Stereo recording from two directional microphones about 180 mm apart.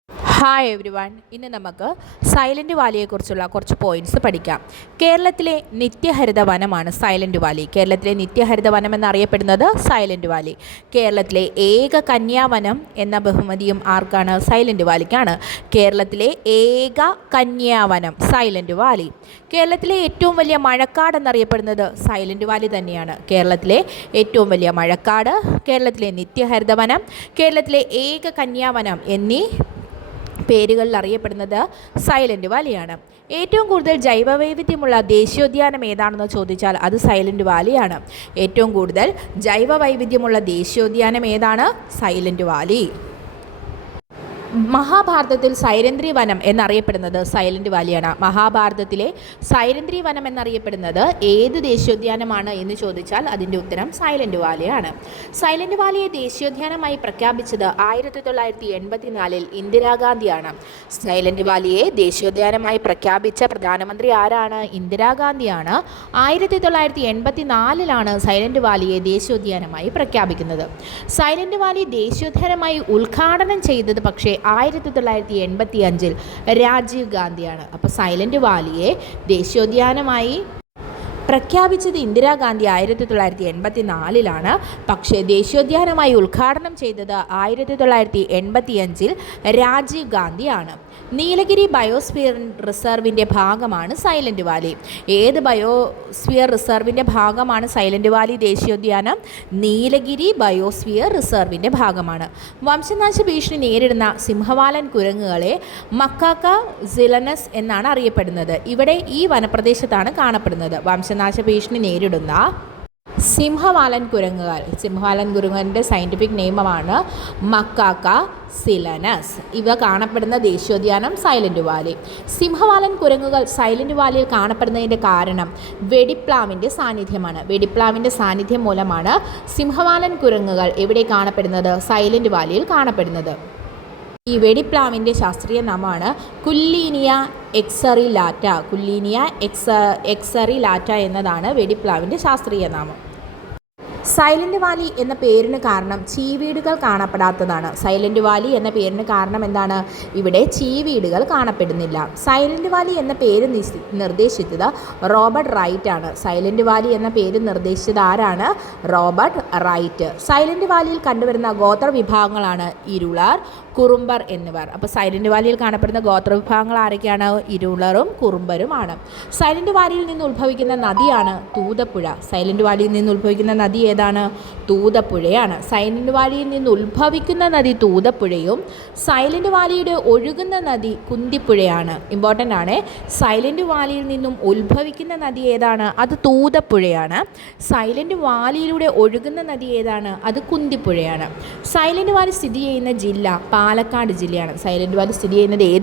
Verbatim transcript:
Hi every one, ഇന്ന് നമുക്ക് silent വാലിയെക്കുറിച്ചുള്ള കുറച്ച് പോയിൻറ്റ്സ് പഠിക്കാം. കേരളത്തിലെ നിത്യഹരിത വനമാണ് സൈലൻറ്റ് വാലി. കേരളത്തിലെ നിത്യഹരിത വനം എന്നറിയപ്പെടുന്നത് സൈലൻറ്റ് വാലി. കേരളത്തിലെ ഏക കന്യാവനം എന്ന ബഹുമതിയും ആർക്കാണ്? സൈലൻറ്റ് വാലിക്കാണ്. കേരളത്തിലെ ഏക കന്യാവനം സൈലൻറ്റ് വാലി. കേരളത്തിലെ ഏറ്റവും വലിയ മഴക്കാട് എന്നറിയപ്പെടുന്നത് സൈലൻറ്റ് വാലി തന്നെയാണ്. കേരളത്തിലെ ഏറ്റവും വലിയ മഴക്കാട്, കേരളത്തിലെ നിത്യഹരിത വനം, കേരളത്തിലെ ഏക കന്യാവനം എന്നീ പേരുകളിൽ അറിയപ്പെടുന്നത് സൈലൻറ്റ് വാലിയാണ്. ഏറ്റവും കൂടുതൽ ജൈവവൈവിധ്യമുള്ള ദേശീയോദ്യാനം ഏതാണെന്ന് ചോദിച്ചാൽ അത് സൈലൻറ്റ് വാലിയാണ്. ഏറ്റവും കൂടുതൽ ജൈവവൈവിധ്യമുള്ള ദേശീയോദ്യാനം ഏതാണ്? Silent Valley. മഹാഭാരതത്തിൽ സൈരന്ധ്രി വനം എന്നറിയപ്പെടുന്നത് സൈലൻറ്റ് വാലിയാണ്. മഹാഭാരതത്തിലെ സൈരന്ധ്രി വനം എന്നറിയപ്പെടുന്നത് ഏത് ദേശീയോദ്യാനമാണ് എന്ന് ചോദിച്ചാൽ അതിൻ്റെ ഉത്തരം സൈലൻറ്റ് വാലിയാണ്. സൈലൻറ്റ് വാലിയെ ദേശീയോദ്യാനമായി പ്രഖ്യാപിച്ചത് ആയിരത്തി തൊള്ളായിരത്തി എൺപത്തി നാലിൽ ഇന്ദിരാഗാന്ധിയാണ്. സൈലൻറ്റ് വാലിയെ ദേശീയോദ്യാനമായി പ്രഖ്യാപിച്ച പ്രധാനമന്ത്രി ആരാണ്? ഇന്ദിരാഗാന്ധിയാണ്. ആയിരത്തി തൊള്ളായിരത്തി എൺപത്തി നാലിലാണ് സൈലൻറ്റ് വാലിയെ ദേശീയോദ്യാനമായി പ്രഖ്യാപിക്കുന്നത്. സൈലൻറ്റ് വാലി ദേശീയോദ്യാനമായി ഉദ്ഘാടനം ചെയ്തത് പക്ഷേ ആയിരത്തി തൊള്ളായിരത്തി എൺപത്തി അഞ്ചിൽ രാജീവ് ഗാന്ധിയാണ്. അപ്പോൾ സൈലൻറ്റ് വാലിയെ ദേശീയോദ്യാനമായി പ്രഖ്യാപിച്ചത് ഇന്ദിരാഗാന്ധി ആയിരത്തി തൊള്ളായിരത്തി എൺപത്തി നാലിലാണ്. പക്ഷേ ദേശീയോദ്യാനമായി ഉദ്ഘാടനം ചെയ്തത് ആയിരത്തി തൊള്ളായിരത്തി എൺപത്തി അഞ്ചിൽ രാജീവ് ഗാന്ധിയാണ്. നീലഗിരി ബയോസ്ഫിയർ റിസർവിൻ്റെ ഭാഗമാണ് സൈലൻറ്റ് വാലി. ഏത് ബയോസ്ഫിയർ റിസർവിൻ്റെ ഭാഗമാണ് സൈലൻറ്റ് വാലി ദേശീയോദ്യാനം? നീലഗിരി ബയോസ്ഫിയർ റിസർവിൻ്റെ ഭാഗമാണ്. വംശനാശ ഭീഷണി നേരിടുന്ന സിംഹവാലൻ കുരങ്ങുകളെ മക്കാക്ക സിലനസ് എന്നാണ് അറിയപ്പെടുന്നത്. ഇവിടെ ഈ വനപ്രദേശത്താണ് കാണപ്പെടുന്നത്. വംശനാശ ഭീഷണി നേരിടുന്ന സിംഹവാലൻ കുരങ്ങുകൾ. സിംഹവാലൻ കുരങ്ങൻ്റെ സയൻറ്റിഫിക് നെയിമാണ് മക്കാക്ക സിലനസ്. ഇവ കാണപ്പെടുന്ന ദേശീയോദ്യാനം സൈലൻറ്റ് വാലി. സിംഹവാലൻ കുരങ്ങുകൾ സൈലൻറ്റ് വാലിയിൽ കാണപ്പെടുന്നതിൻ്റെ കാരണം വെടിപ്ലാവിൻ്റെ സാന്നിധ്യമാണ്. വെടിപ്ലാവിൻ്റെ സാന്നിധ്യം മൂലമാണ് സിംഹവാലൻ കുരങ്ങുകൾ എവിടെ കാണപ്പെടുന്നത്? സൈലൻറ്റ് വാലിയിൽ കാണപ്പെടുന്നത്. ഈ വെടിപ്ലാവിൻ്റെ ശാസ്ത്രീയ നാമമാണ് കുല്ലീനിയ എക്സറിലാറ്റ. കുല്ലീനിയ എക്സ എക്സറിലാറ്റ എന്നതാണ് വെടിപ്ലാവിൻ്റെ ശാസ്ത്രീയ നാമം. സൈലൻറ്റ് വാലി എന്ന പേരിന് കാരണം ചീവീടുകൾ കാണപ്പെടാത്തതാണ്. സൈലൻറ്റ് വാലി എന്ന പേരിന് കാരണം എന്താണ്? ഇവിടെ ചീവീടുകൾ കാണപ്പെടുന്നില്ല. സൈലൻറ്റ് വാലി എന്ന പേര് നിർദ്ദേശിച്ചത് റോബർട്ട് റൈറ്റ് ആണ്. സൈലൻറ്റ് വാലി എന്ന പേര് നിർദ്ദേശിച്ചത് ആരാണ്? Robert right. സൈലൻറ്റ് വാലിയിൽ കണ്ടുവരുന്ന ഗോത്ര വിഭാഗങ്ങളാണ് ഇരുളർ, കുറുമ്പർ എന്നിവർ. അപ്പോൾ സൈലൻറ്റ് വാലിയിൽ കാണപ്പെടുന്ന ഗോത്രവിഭാഗങ്ങൾ ആരൊക്കെയാണ്? ഇരുളറും കുറുമ്പരുമാണ്. സൈലൻറ്റ് വാലിയിൽ നിന്ന് ഉത്ഭവിക്കുന്ന നദിയാണ് തൂതപ്പുഴ. സൈലൻറ്റ് വാലിയിൽ നിന്ന് ഉത്ഭവിക്കുന്ന നദി ഏതാണ്? തൂതപ്പുഴയാണ്. സൈലൻറ്റ് വാലിയിൽ നിന്ന് ഉത്ഭവിക്കുന്ന നദി തൂതപ്പുഴയും സൈലൻറ്റ് വാലിയുടെ ഒഴുകുന്ന നദി കുന്തിപ്പുഴയാണ്. ഇമ്പോർട്ടൻ്റ് ആണ്. സൈലൻറ്റ് വാലിയിൽ നിന്നും ഉത്ഭവിക്കുന്ന നദി ഏതാണ്? അത് തൂതപ്പുഴയാണ്. സൈലൻറ്റ് വാലിയിലൂടെ ഒഴുകുന്ന നദി ഏതാണ്? അത് കുന്തിപ്പുഴയാണ്. സൈലൻറ്റ് വാലി സ്ഥിതി ചെയ്യുന്ന ജില്ല പാലക്കാട് ജില്ലയാണ്. സൈലൻറ്റ് വാലി സ്ഥിതി ചെയ്യുന്നത് ഏത്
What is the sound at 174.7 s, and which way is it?
A woman's voice, 30° right (ahead or behind).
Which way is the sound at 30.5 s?
55° right (ahead or behind).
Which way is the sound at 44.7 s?
20° right (ahead or behind).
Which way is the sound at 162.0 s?
40° right (ahead or behind).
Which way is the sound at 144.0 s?
15° right (ahead or behind).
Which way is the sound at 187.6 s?
40° right (ahead or behind).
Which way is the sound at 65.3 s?
50° right (ahead or behind).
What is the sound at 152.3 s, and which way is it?
A woman's voice, 15° right (ahead or behind).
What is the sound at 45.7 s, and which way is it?
A woman's voice, 35° right (ahead or behind).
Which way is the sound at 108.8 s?
45° right (ahead or behind).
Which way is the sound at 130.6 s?
30° right (ahead or behind).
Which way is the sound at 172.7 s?
50° right (ahead or behind).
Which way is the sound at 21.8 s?
50° right (ahead or behind).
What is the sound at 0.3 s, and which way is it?
A woman's voice, 55° right (ahead or behind).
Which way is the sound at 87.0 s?
40° right (ahead or behind).